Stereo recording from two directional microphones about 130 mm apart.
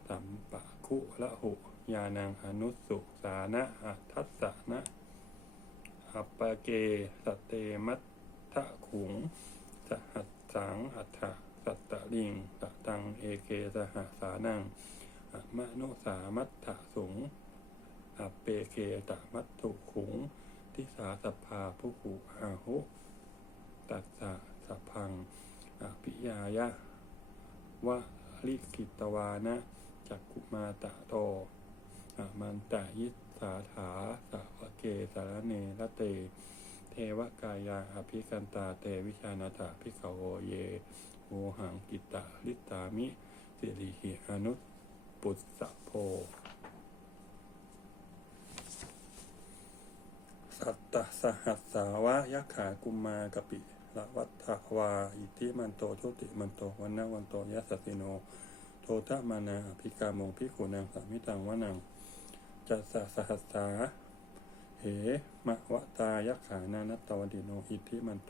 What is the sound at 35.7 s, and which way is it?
Speech, 15° left (ahead or behind).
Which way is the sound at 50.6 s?
25° left (ahead or behind).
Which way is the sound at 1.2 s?
15° left (ahead or behind).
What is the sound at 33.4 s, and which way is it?
Speech, 15° left (ahead or behind).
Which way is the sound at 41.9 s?
15° left (ahead or behind).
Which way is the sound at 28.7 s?
20° left (ahead or behind).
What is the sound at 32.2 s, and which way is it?
Speech, 15° left (ahead or behind).